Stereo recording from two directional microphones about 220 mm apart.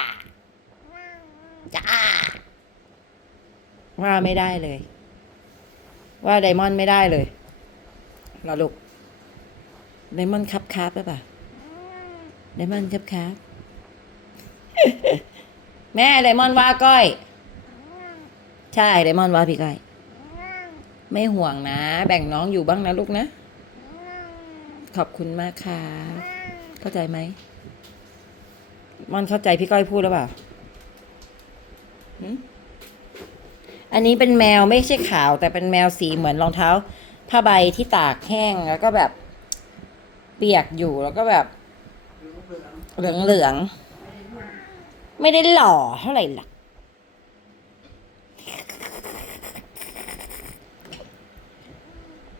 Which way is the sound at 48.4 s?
35° left (ahead or behind).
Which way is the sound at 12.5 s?
35° left (ahead or behind).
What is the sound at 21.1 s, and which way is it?
Speech, 40° left (ahead or behind).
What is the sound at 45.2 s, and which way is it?
Speech, 25° left (ahead or behind).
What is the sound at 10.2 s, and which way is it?
A man's voice, 40° left (ahead or behind).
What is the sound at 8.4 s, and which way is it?
A man's voice, 40° left (ahead or behind).